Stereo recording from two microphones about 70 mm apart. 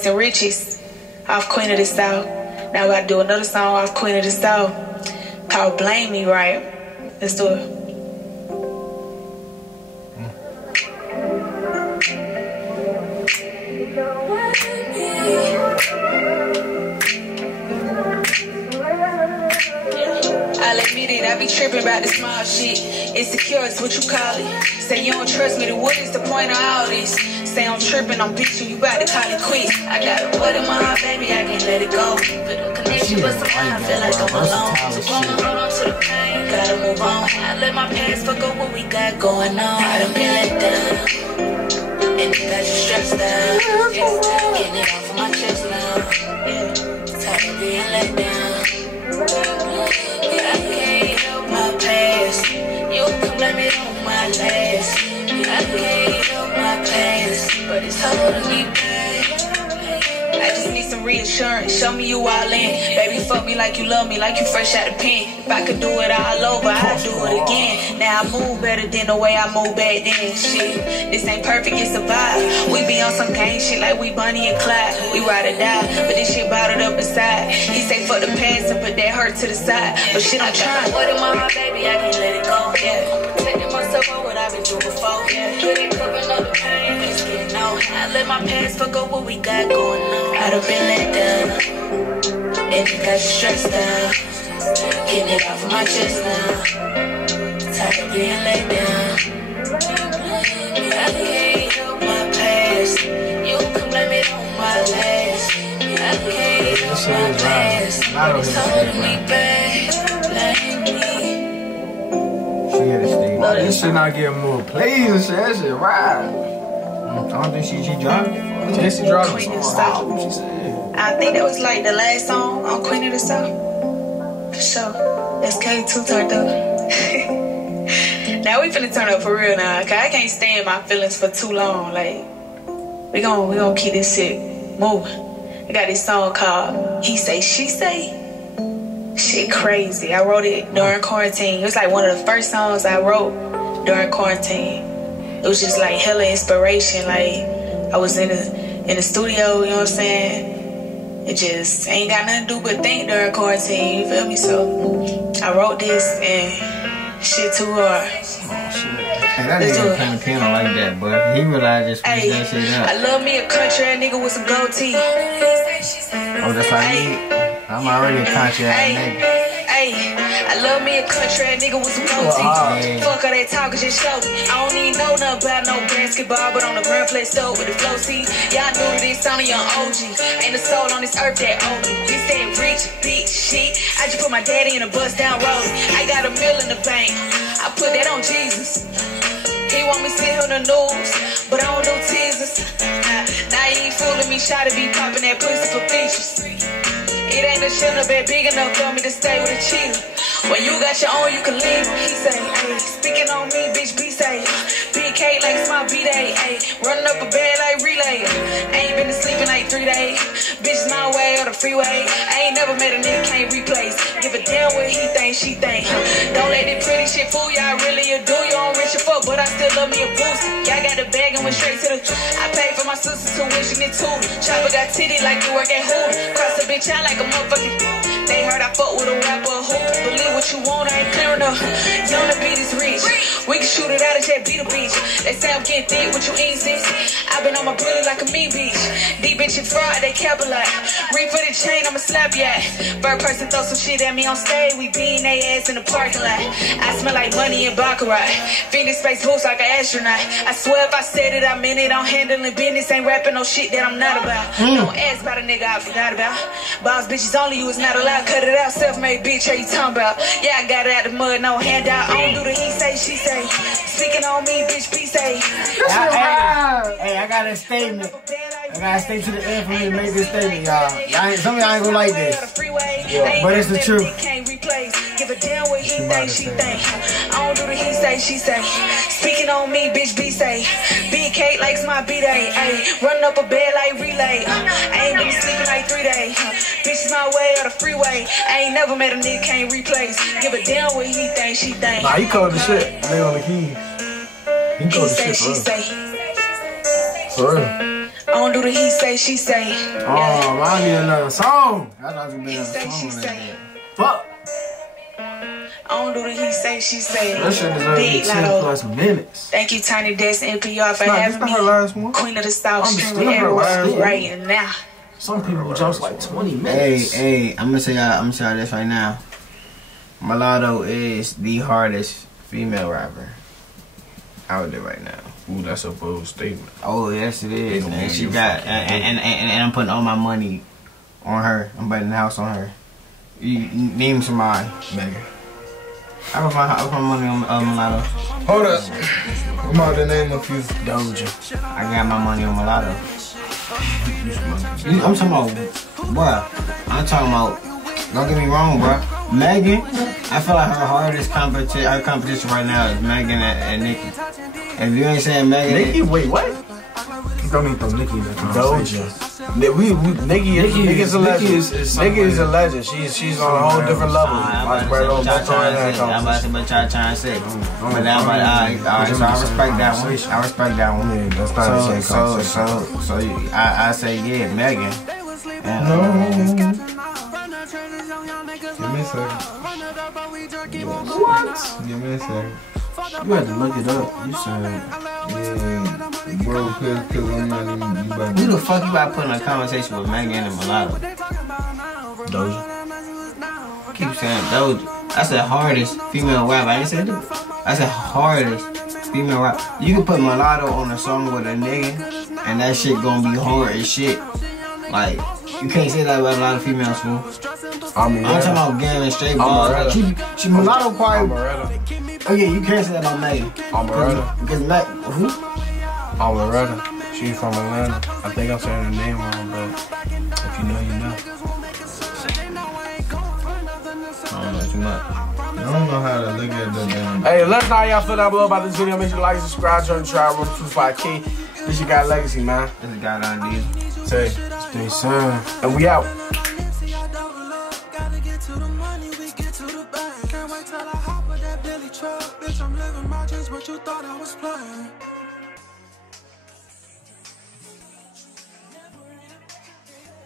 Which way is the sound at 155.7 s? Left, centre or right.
Centre.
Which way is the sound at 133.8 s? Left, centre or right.
Centre.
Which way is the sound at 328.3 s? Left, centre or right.
Centre.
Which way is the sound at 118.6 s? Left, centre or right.
Centre.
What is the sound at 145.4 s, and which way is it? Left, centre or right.
A man's voice, centre.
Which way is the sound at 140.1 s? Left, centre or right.
Centre.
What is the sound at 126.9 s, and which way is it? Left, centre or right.
Music, centre.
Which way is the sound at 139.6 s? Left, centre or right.
Centre.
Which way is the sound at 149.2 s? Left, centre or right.
Centre.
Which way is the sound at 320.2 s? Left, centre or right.
Right.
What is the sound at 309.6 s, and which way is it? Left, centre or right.
A man's voice, centre.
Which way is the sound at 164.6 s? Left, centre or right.
Centre.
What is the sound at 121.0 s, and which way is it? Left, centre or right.
A woman's voice, centre.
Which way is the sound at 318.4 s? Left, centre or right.
Centre.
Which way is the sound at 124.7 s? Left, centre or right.
Centre.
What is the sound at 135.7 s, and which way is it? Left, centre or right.
Speech, centre.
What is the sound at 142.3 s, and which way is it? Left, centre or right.
Speech, centre.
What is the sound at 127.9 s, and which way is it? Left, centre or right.
Speech, centre.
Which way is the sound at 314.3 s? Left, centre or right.
Centre.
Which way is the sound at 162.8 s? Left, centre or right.
Centre.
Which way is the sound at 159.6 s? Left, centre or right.
Right.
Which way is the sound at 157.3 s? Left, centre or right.
Centre.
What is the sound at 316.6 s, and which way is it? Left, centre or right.
Speech, right.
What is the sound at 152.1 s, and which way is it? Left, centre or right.
Speech, centre.